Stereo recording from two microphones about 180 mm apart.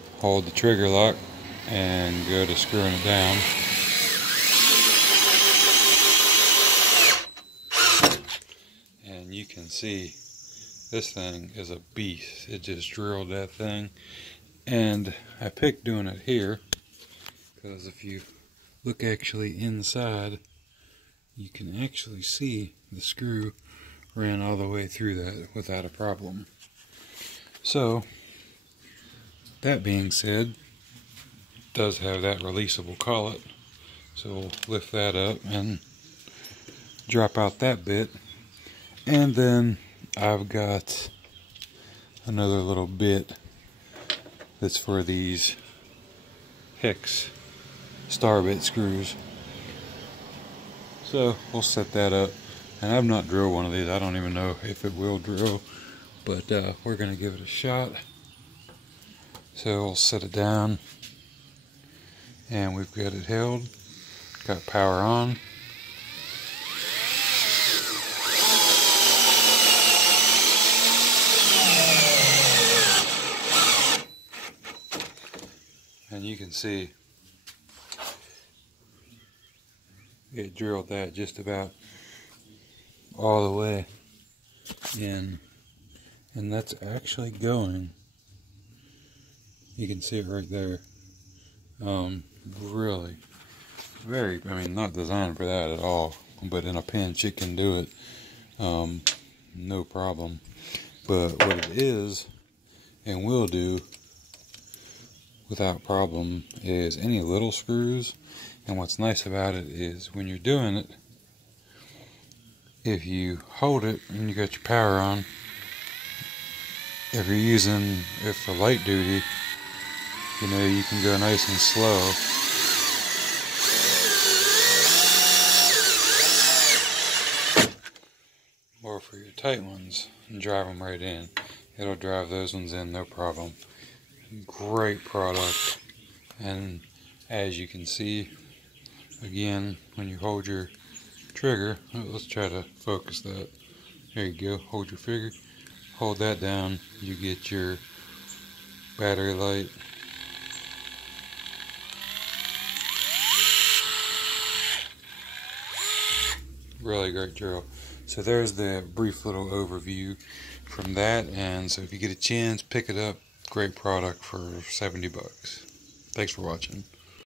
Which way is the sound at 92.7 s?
25° right (ahead or behind).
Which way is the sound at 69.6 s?
15° right (ahead or behind).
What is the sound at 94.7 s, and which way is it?
Speech, 5° left (ahead or behind).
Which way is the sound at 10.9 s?
Centre (ahead or behind).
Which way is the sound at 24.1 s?
50° right (ahead or behind).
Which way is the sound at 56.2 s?
70° left (ahead or behind).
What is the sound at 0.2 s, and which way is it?
Speech, 10° right (ahead or behind).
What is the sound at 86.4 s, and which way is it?
Speech, 30° right (ahead or behind).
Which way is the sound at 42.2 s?
25° left (ahead or behind).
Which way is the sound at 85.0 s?
50° right (ahead or behind).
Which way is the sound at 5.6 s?
15° left (ahead or behind).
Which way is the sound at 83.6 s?
10° right (ahead or behind).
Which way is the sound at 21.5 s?
40° right (ahead or behind).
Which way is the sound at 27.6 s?
5° left (ahead or behind).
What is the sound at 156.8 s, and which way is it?
Speech, 5° left (ahead or behind).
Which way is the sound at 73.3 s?
5° left (ahead or behind).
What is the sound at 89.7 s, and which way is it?
Speech, 45° right (ahead or behind).